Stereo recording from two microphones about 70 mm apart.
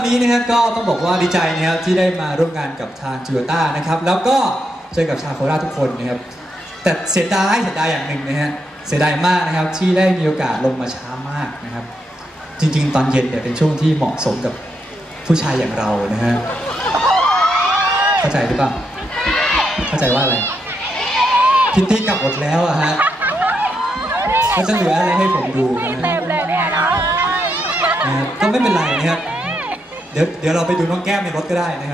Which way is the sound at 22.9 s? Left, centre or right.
Right.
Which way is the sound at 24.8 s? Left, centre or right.
Centre.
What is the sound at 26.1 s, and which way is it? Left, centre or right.
Music, right.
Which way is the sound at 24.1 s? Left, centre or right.
Right.